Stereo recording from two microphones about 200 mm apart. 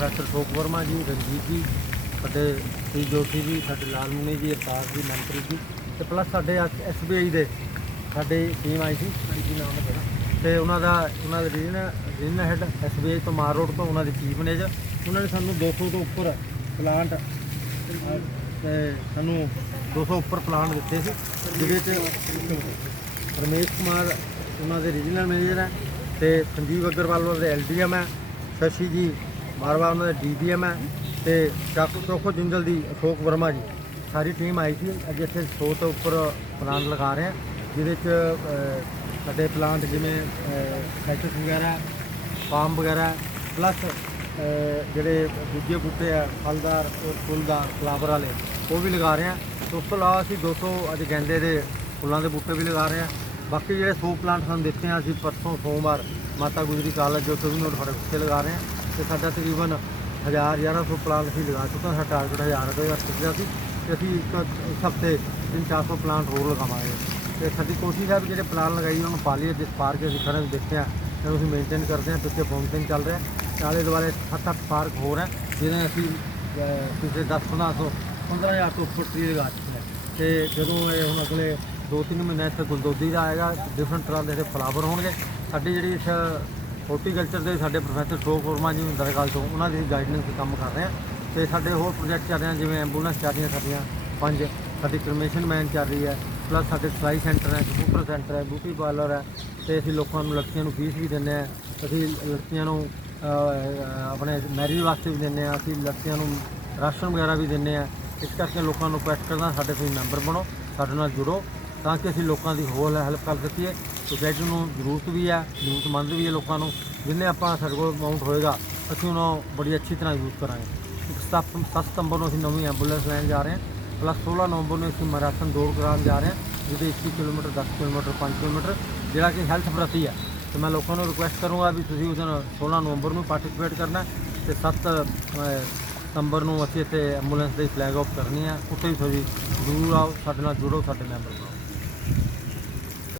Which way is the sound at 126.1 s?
10° right (ahead or behind).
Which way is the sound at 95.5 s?
15° right (ahead or behind).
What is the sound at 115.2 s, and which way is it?
Speech, 5° right (ahead or behind).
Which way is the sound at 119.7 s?
10° right (ahead or behind).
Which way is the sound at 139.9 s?
10° right (ahead or behind).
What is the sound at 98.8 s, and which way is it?
Speech, 15° right (ahead or behind).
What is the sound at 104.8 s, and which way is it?
Speech, 10° right (ahead or behind).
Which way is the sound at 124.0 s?
10° right (ahead or behind).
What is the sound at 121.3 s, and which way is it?
Speech, 10° right (ahead or behind).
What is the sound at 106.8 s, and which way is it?
Speech, 10° right (ahead or behind).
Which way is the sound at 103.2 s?
10° right (ahead or behind).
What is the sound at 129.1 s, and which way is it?
Speech, 10° right (ahead or behind).